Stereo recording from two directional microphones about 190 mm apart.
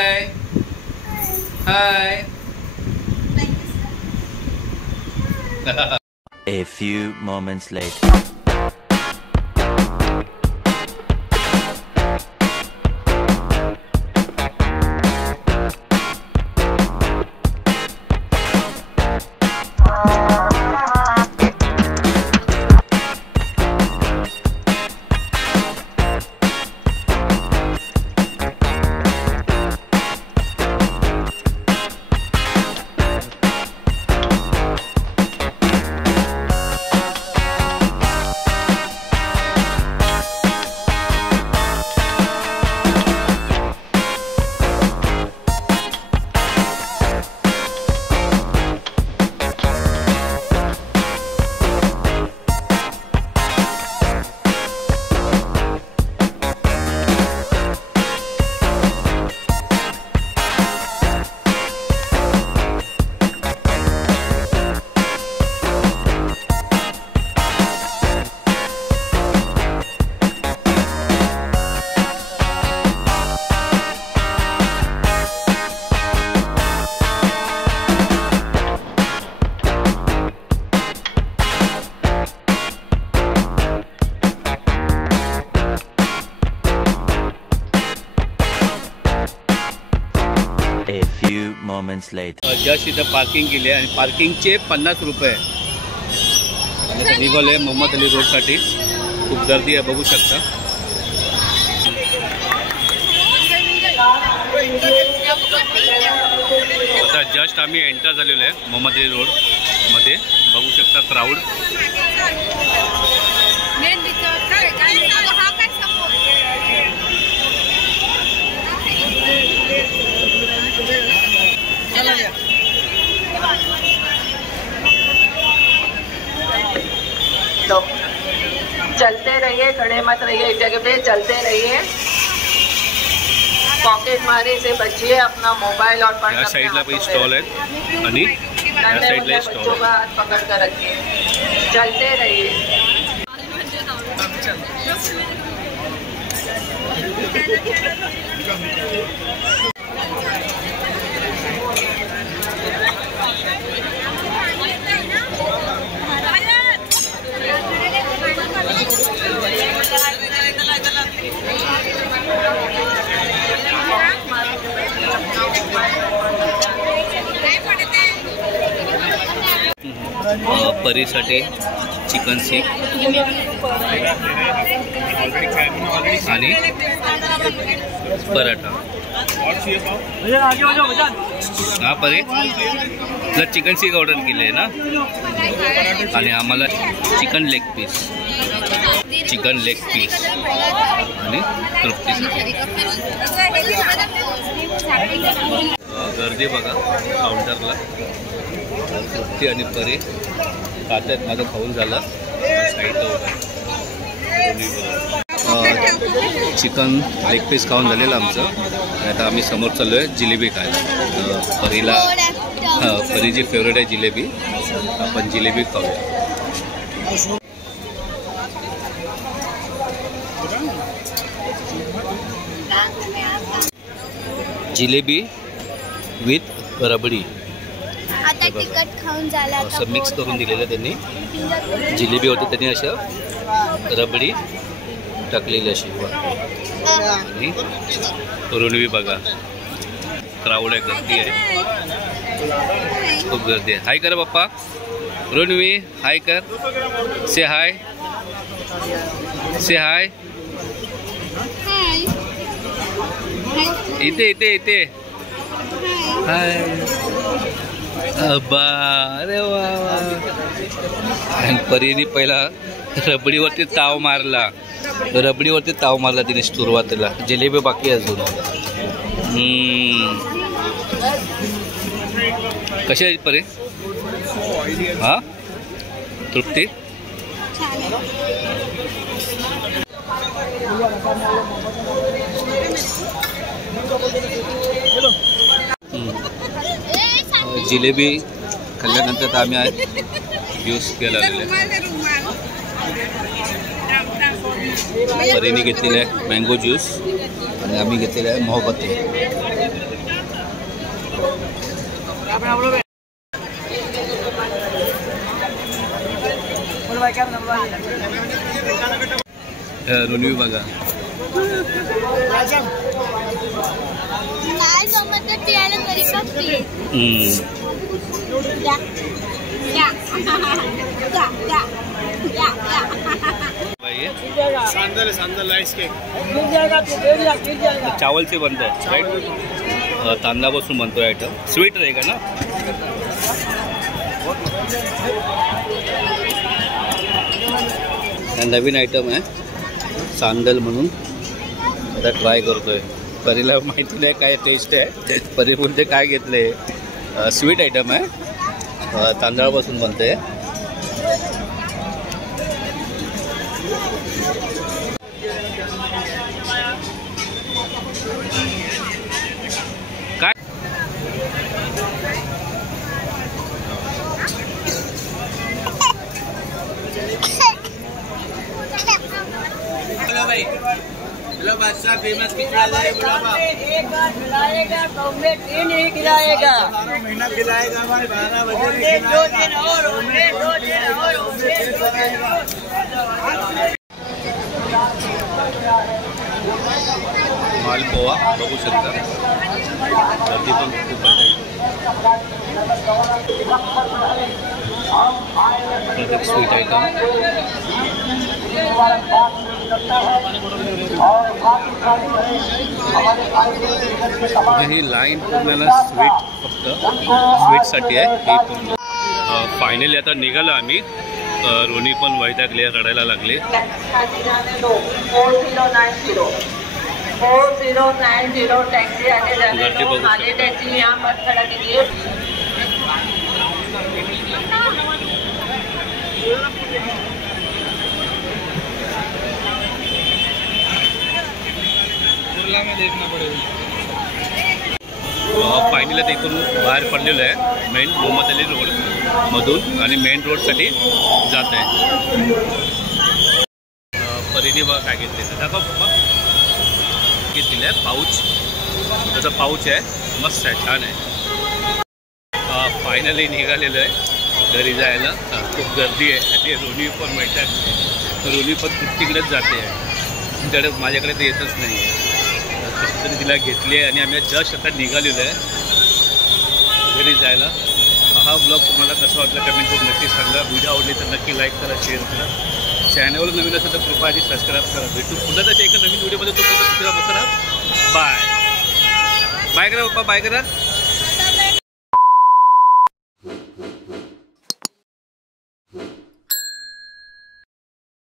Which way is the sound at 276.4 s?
5° right (ahead or behind).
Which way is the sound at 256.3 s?
5° right (ahead or behind).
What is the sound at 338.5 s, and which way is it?
A man's voice, 5° right (ahead or behind).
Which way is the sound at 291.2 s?
60° right (ahead or behind).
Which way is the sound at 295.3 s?
10° right (ahead or behind).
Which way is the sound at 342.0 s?
15° right (ahead or behind).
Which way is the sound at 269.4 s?
5° right (ahead or behind).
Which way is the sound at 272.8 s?
15° right (ahead or behind).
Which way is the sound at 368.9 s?
40° right (ahead or behind).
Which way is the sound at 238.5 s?
5° right (ahead or behind).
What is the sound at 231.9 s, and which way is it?
Speech, centre (ahead or behind).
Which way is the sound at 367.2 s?
35° right (ahead or behind).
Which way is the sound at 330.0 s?
5° right (ahead or behind).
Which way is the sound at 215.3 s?
10° right (ahead or behind).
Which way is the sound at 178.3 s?
5° right (ahead or behind).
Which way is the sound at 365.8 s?
25° right (ahead or behind).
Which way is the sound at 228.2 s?
20° right (ahead or behind).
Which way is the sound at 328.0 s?
20° right (ahead or behind).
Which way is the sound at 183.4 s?
5° right (ahead or behind).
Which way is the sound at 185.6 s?
45° right (ahead or behind).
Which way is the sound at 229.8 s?
5° right (ahead or behind).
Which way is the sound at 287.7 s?
5° right (ahead or behind).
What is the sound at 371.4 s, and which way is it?
Speech, 50° right (ahead or behind).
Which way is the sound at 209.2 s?
10° right (ahead or behind).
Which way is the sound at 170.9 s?
5° right (ahead or behind).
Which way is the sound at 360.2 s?
10° right (ahead or behind).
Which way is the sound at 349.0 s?
15° right (ahead or behind).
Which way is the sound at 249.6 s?
5° right (ahead or behind).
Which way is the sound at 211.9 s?
40° right (ahead or behind).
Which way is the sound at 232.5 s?
5° right (ahead or behind).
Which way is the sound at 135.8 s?
10° right (ahead or behind).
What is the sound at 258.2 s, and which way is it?
Speech, 5° right (ahead or behind).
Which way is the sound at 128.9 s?
10° left (ahead or behind).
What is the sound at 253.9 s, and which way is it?
Speech, 5° right (ahead or behind).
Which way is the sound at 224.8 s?
5° right (ahead or behind).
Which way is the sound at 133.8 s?
Centre (ahead or behind).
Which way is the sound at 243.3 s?
10° right (ahead or behind).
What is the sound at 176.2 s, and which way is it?
Speech, 5° right (ahead or behind).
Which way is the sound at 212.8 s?
10° right (ahead or behind).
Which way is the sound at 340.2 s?
10° right (ahead or behind).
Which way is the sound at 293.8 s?
60° right (ahead or behind).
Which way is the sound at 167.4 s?
45° right (ahead or behind).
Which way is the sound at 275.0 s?
10° right (ahead or behind).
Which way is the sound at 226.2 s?
Centre (ahead or behind).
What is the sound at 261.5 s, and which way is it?
A man's voice, 10° right (ahead or behind).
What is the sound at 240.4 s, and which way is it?
Speech, 5° right (ahead or behind).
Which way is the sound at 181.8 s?
5° right (ahead or behind).